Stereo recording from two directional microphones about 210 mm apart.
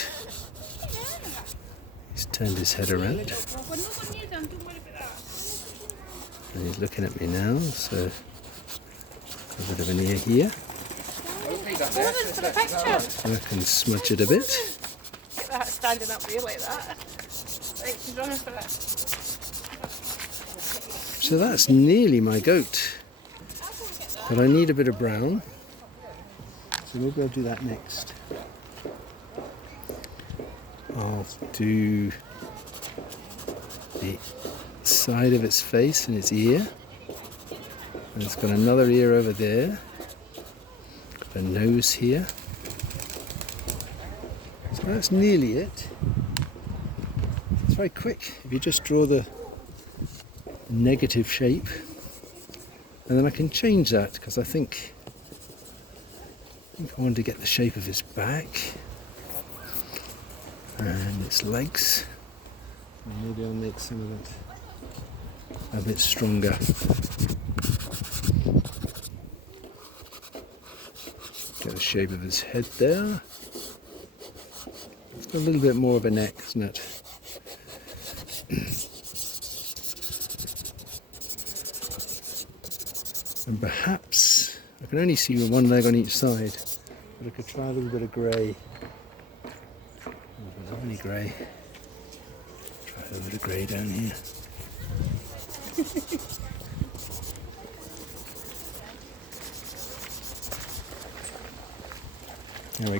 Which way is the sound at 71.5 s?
50° left (ahead or behind).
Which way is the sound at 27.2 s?
40° left (ahead or behind).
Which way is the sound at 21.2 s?
45° left (ahead or behind).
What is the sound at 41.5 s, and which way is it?
Speech, 45° left (ahead or behind).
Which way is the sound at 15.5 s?
5° right (ahead or behind).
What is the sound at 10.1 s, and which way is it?
Speech, 50° left (ahead or behind).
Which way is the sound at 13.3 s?
50° left (ahead or behind).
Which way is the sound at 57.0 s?
45° left (ahead or behind).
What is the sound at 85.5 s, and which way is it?
Rub, 45° left (ahead or behind).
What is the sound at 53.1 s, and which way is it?
Speech, 45° left (ahead or behind).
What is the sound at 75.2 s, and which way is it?
Speech, 45° left (ahead or behind).